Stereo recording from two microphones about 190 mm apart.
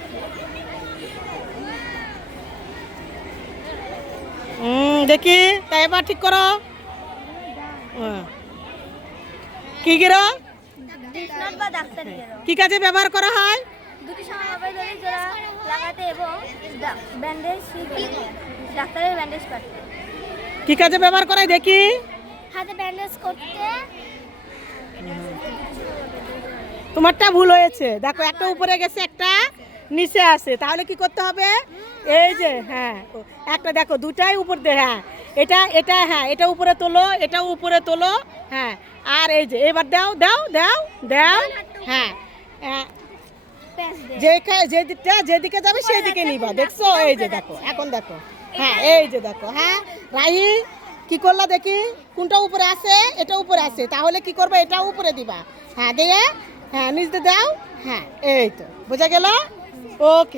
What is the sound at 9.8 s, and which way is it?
Speech, centre (ahead or behind).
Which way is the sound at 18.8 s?
5° left (ahead or behind).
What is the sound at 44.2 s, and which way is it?
A child's voice, 20° right (ahead or behind).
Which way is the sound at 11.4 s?
5° left (ahead or behind).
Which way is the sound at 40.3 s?
10° left (ahead or behind).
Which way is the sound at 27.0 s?
10° left (ahead or behind).